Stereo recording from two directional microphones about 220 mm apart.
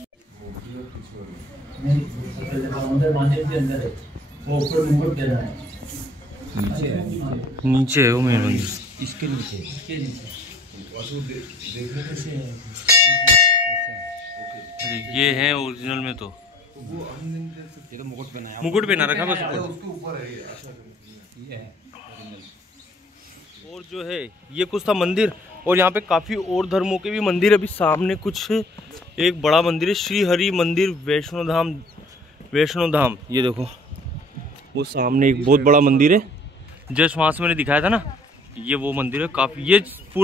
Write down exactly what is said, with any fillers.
नहीं सबसे पहले अंदर मार्जिन के अंदर है वो ऊपर मुकुट दे रहा है नीचे नीचे है वो मेन मंदिर इसके नीचे इसके नीचे देखने कैसे है ये है ओरिजिनल में तो वो हम ये तो मुकुट पहना मुकुट पहना रखा बस उसके ऊपर है ये है और जो है ये कुछ था मंदिर और यहाँ पे काफ़ी और धर्मों के भी मंदिर अभी सामने कुछ एक बड़ा मंदिर है श्री हरि मंदिर वैष्णो धाम वैष्णो धाम ये देखो वो सामने एक बहुत बड़ा मंदिर है जस्ट वहाँ से मैंने दिखाया था ना ये वो मंदिर है काफ़ी ये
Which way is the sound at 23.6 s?
Centre (ahead or behind).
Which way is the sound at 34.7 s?
45° right (ahead or behind).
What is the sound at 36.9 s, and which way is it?
A man's voice, 5° right (ahead or behind).